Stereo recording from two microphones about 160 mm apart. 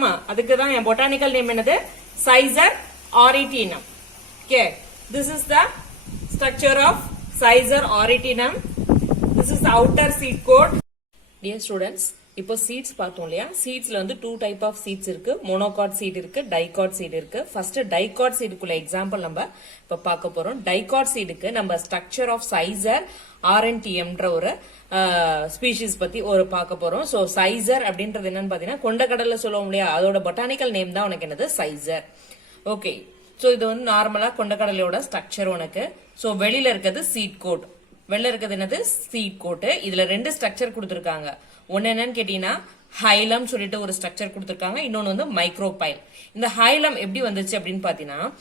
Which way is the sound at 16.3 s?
50° right (ahead or behind).